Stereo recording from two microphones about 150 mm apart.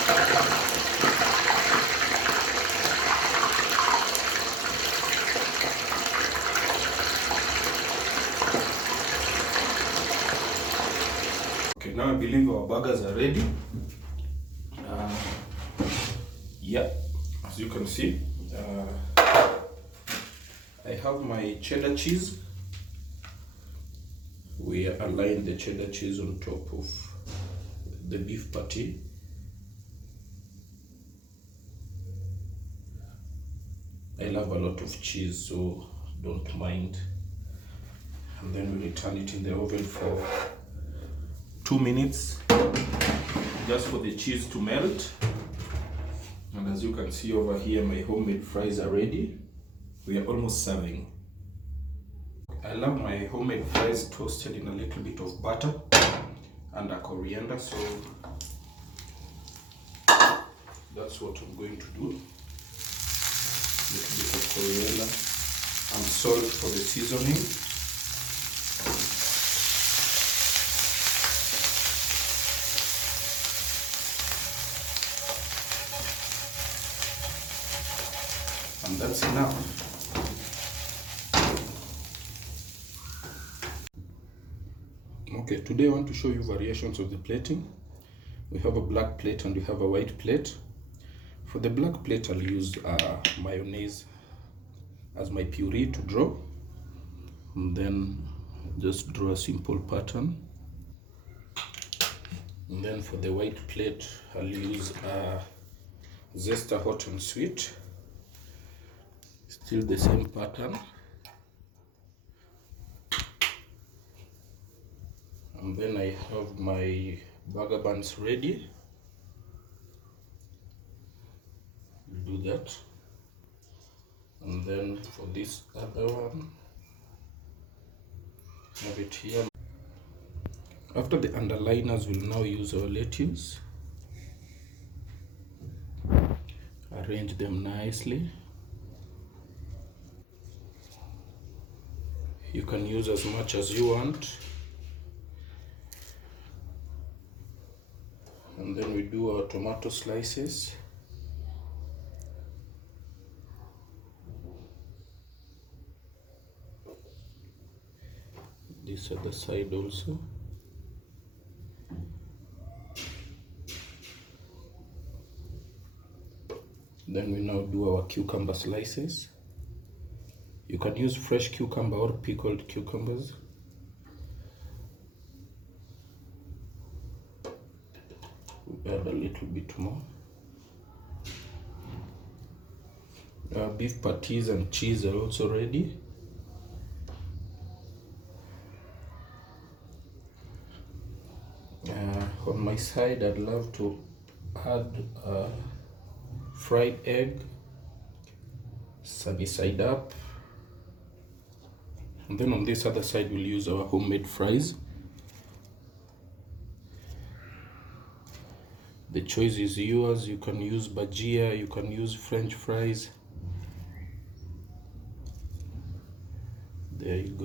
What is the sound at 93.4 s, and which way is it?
Speech, 90° right.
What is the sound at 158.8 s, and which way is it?
Speech, 40° right (ahead or behind).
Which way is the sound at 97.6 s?
90° right.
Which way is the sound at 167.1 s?
60° right (ahead or behind).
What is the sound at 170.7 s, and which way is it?
Speech, 60° right (ahead or behind).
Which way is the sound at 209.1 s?
45° right (ahead or behind).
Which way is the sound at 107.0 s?
90° right.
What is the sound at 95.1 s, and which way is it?
Speech, 90° right.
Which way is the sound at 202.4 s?
55° right (ahead or behind).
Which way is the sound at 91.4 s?
90° right.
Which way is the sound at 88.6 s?
90° right.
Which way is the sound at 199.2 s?
65° right (ahead or behind).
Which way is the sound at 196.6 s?
60° right (ahead or behind).